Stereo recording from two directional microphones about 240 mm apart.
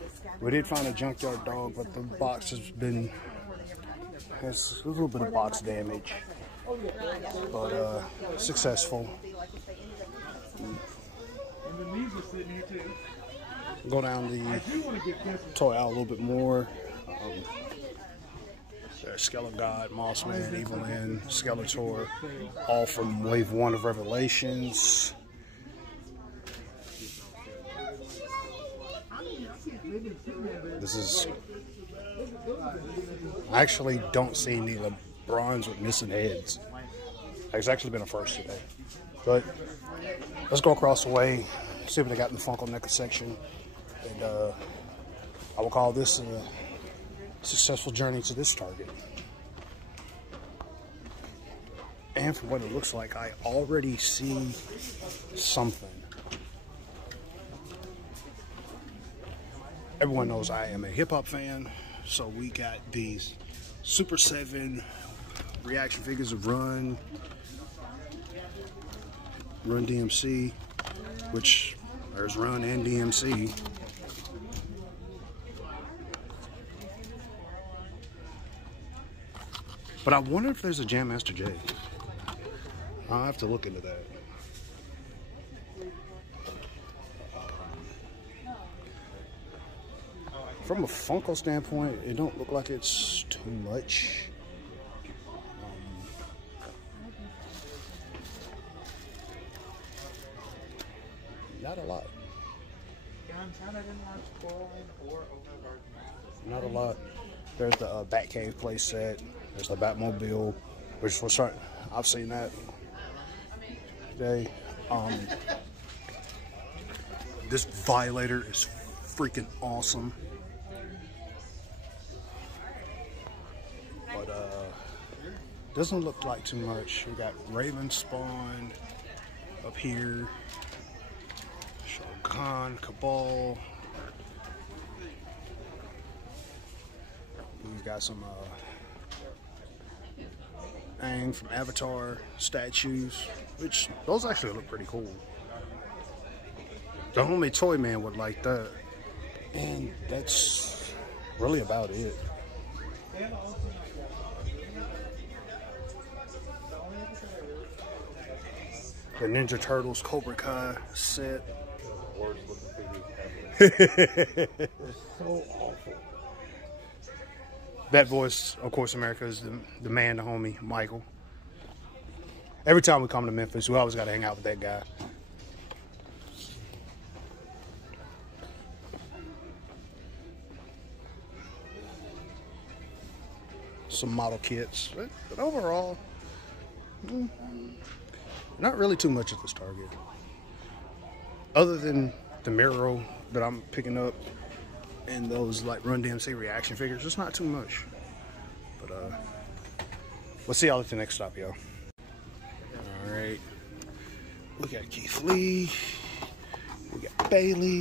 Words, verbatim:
We did find a junkyard dog, but the box has been, has a little bit of box damage, but uh, successful. Go down the toy aisle a little bit more. Um, there's Skelegod, Mossman, Evelyn, Skeletor, all from Wave One of Revelations. This is, I actually don't see any LeBrons with missing heads. It's actually been a first today. But let's go across the way, see what they got in the Funko NECA section. And uh, I will call this a successful journey to this Target. And from what it looks like, I already see something. Everyone knows I am a hip-hop fan, so we got these Super seven reaction figures of Run, Run D M C, which there's Run and D M C. But I wonder if there's a Jam Master Jay. I'll have to look into that. From a Funko standpoint, it don't look like it's too much. Um, not a lot. Not a lot. There's the uh, Batcave playset. There's the Batmobile, which was starting. I've seen that today. Um, this Violator is freaking awesome. But uh, doesn't look like too much. We got Raven Spawn up here. Shao Kahn, Cabal. We've got some uh, Aang from Avatar statues, which those actually look pretty cool. The homemade Toy Man would like that. And that's really about it. The Ninja Turtles Cobra Kai set. So awful. That voice, of course, America is the, the man, the homie, Michael. Every time we come to Memphis, we always got to hang out with that guy. Some model kits, but, but overall, mm, not really too much at this Target. Other than the Miro that I'm picking up and those like Run D M C reaction figures, it's not too much. But uh, we'll see y'all at the next stop, y'all. All right, we got Keith Lee, we got Bailey.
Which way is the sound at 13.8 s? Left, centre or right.
Left.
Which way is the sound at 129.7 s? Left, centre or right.
Left.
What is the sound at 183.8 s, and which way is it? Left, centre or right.
Speech, centre.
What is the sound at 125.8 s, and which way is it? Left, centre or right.
Speech, centre.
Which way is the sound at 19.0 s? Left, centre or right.
Left.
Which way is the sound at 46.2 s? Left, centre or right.
Centre.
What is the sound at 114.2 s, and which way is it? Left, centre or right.
Speech, centre.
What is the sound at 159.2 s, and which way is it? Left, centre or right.
Speech, centre.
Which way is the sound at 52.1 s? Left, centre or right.
Centre.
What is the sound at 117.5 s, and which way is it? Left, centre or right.
Speech, centre.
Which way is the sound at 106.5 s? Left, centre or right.
Left.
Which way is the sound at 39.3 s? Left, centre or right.
Centre.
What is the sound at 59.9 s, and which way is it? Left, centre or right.
Speech, centre.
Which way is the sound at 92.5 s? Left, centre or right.
Left.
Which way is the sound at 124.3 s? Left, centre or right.
Left.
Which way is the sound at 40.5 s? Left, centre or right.
Left.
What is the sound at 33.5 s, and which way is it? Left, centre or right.
A man's voice, centre.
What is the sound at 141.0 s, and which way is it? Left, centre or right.
Speech, centre.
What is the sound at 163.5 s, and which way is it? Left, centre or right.
A man's voice, centre.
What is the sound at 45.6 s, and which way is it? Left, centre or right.
Speech, centre.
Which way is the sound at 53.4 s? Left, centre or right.
Left.